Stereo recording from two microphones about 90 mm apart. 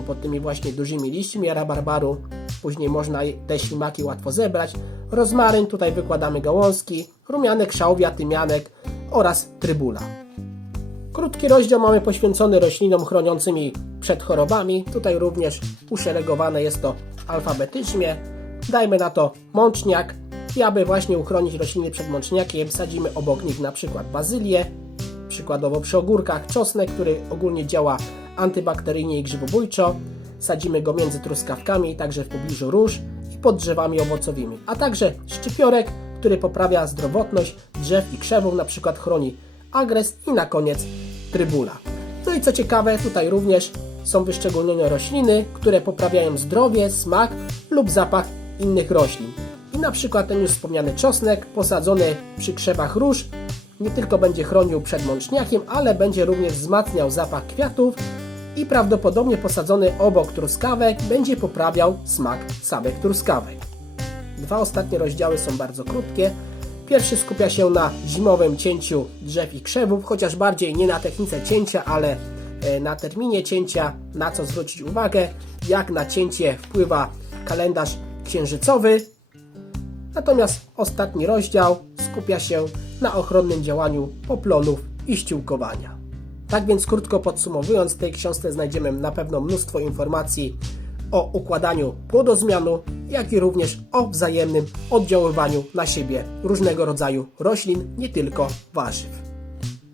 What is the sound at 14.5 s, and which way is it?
Speech, 50° left (ahead or behind).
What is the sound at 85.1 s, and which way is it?
Speech, 25° left (ahead or behind).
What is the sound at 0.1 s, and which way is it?
Speech, 50° left (ahead or behind).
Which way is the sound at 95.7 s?
40° left (ahead or behind).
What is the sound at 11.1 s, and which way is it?
Speech, 70° left (ahead or behind).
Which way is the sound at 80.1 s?
35° left (ahead or behind).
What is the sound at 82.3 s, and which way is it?
Speech, 40° left (ahead or behind).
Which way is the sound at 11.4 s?
50° left (ahead or behind).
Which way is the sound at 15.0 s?
35° left (ahead or behind).